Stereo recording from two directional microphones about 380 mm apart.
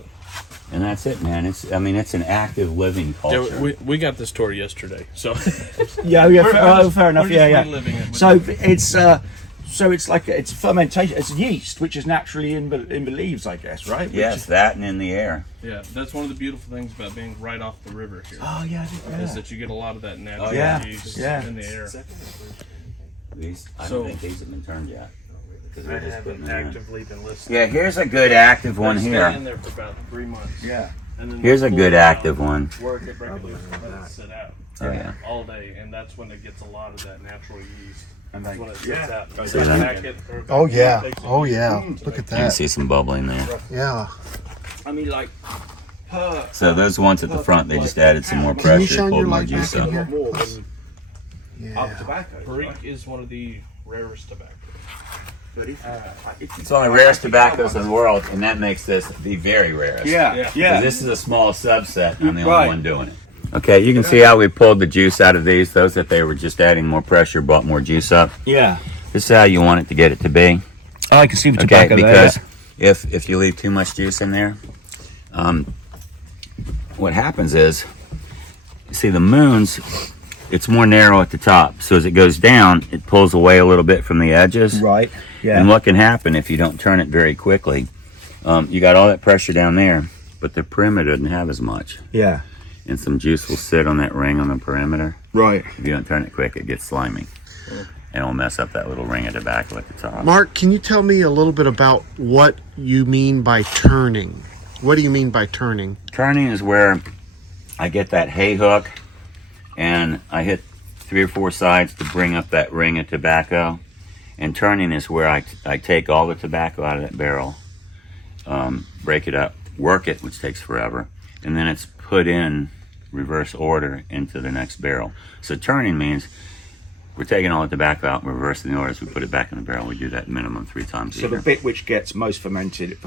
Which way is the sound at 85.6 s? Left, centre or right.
Centre.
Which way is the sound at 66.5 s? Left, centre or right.
Centre.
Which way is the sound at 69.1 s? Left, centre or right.
Centre.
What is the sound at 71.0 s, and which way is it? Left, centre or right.
Speech, right.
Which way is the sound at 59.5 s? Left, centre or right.
Right.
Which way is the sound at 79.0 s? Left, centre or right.
Centre.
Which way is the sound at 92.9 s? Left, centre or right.
Centre.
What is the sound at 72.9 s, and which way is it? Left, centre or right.
Speech, centre.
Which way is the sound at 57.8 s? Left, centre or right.
Centre.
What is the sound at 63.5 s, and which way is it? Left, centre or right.
Speech, centre.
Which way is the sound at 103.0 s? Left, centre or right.
Centre.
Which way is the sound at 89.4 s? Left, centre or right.
Centre.